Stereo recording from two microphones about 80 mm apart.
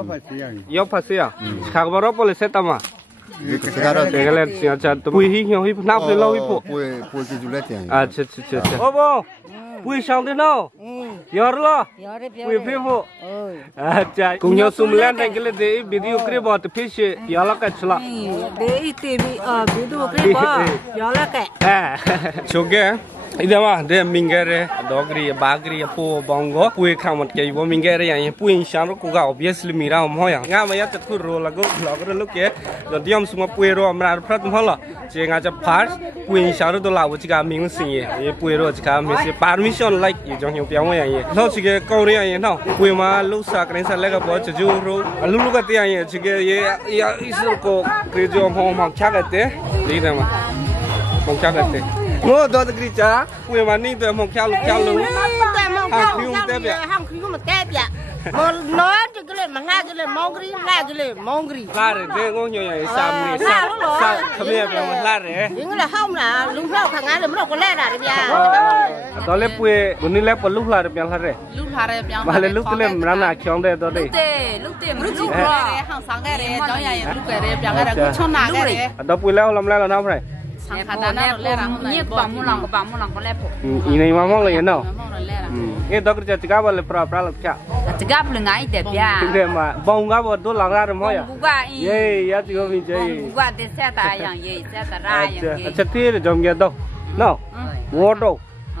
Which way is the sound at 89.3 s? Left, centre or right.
Centre.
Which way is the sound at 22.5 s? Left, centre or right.
Centre.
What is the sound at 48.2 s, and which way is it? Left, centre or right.
A man's voice, centre.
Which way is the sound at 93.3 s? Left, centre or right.
Right.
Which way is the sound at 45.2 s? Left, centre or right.
Centre.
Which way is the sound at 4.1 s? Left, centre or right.
Centre.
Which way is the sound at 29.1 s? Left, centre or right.
Centre.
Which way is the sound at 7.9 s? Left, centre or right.
Centre.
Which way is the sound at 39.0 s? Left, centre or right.
Centre.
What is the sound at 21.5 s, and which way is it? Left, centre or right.
Speech, centre.